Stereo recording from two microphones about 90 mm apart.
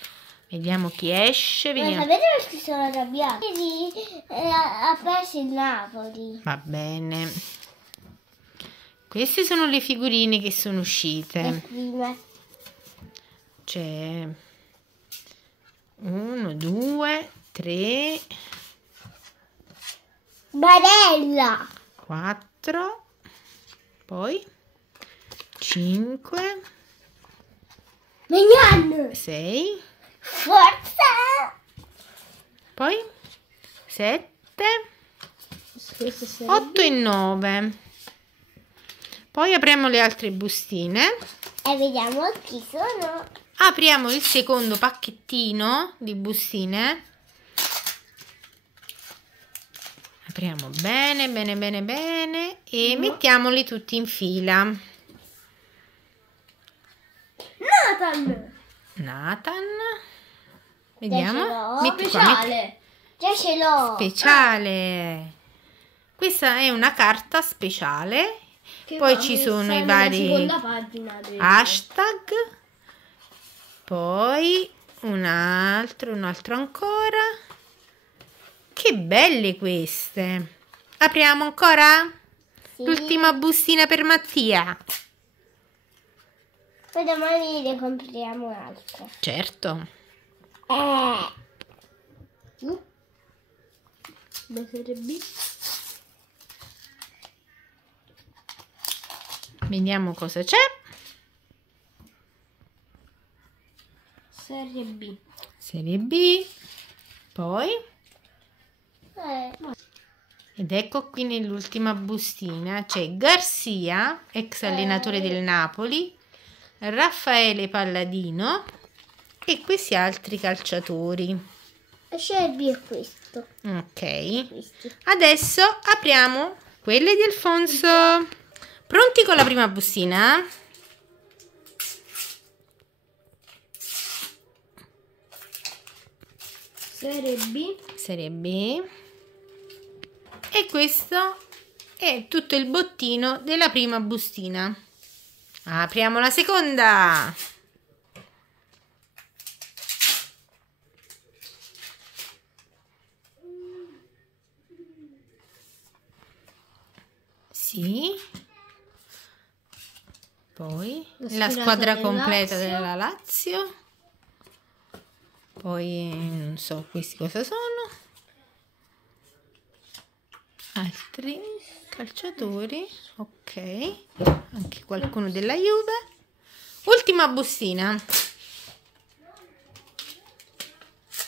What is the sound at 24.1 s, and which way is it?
Speech, 20° left (ahead or behind).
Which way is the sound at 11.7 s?
25° left (ahead or behind).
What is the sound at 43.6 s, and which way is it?
A woman's voice, centre (ahead or behind).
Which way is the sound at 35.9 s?
15° left (ahead or behind).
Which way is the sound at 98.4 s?
10° left (ahead or behind).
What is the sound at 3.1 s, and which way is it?
A child's voice, 60° left (ahead or behind).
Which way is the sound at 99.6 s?
10° left (ahead or behind).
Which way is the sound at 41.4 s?
65° left (ahead or behind).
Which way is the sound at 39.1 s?
15° left (ahead or behind).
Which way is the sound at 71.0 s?
10° right (ahead or behind).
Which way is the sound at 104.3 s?
60° left (ahead or behind).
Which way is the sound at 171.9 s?
20° left (ahead or behind).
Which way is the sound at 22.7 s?
10° left (ahead or behind).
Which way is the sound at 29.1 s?
15° left (ahead or behind).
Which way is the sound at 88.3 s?
20° left (ahead or behind).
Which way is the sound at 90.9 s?
35° left (ahead or behind).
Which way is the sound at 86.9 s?
75° left (ahead or behind).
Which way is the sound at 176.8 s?
5° right (ahead or behind).